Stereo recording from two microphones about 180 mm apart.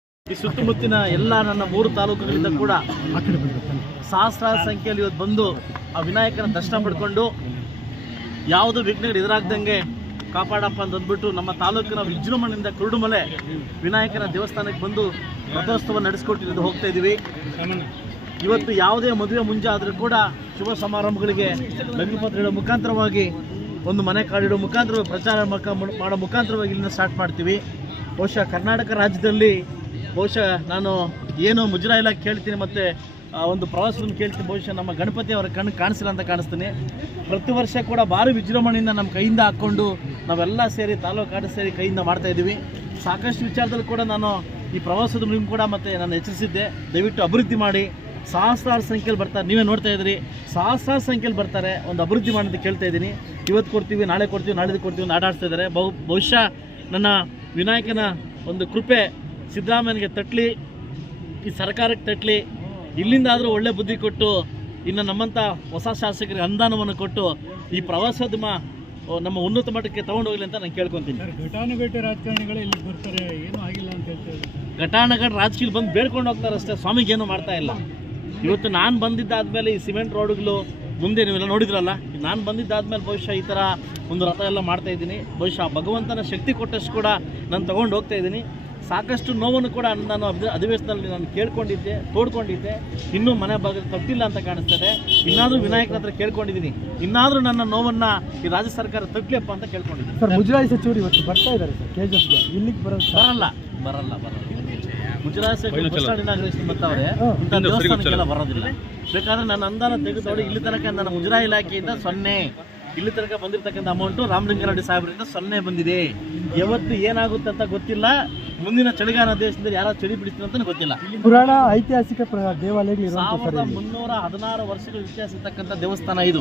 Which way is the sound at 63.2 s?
Centre (ahead or behind).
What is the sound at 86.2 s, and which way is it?
Speech, 5° right (ahead or behind).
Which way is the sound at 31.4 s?
20° right (ahead or behind).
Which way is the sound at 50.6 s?
15° right (ahead or behind).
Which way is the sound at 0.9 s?
20° right (ahead or behind).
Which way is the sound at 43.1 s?
20° right (ahead or behind).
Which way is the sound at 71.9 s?
20° left (ahead or behind).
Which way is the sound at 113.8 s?
10° right (ahead or behind).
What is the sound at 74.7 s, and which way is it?
A man's voice, 5° right (ahead or behind).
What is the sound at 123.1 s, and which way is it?
A man's voice, 15° right (ahead or behind).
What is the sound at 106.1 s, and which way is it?
A man's voice, 20° right (ahead or behind).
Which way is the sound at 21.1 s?
20° right (ahead or behind).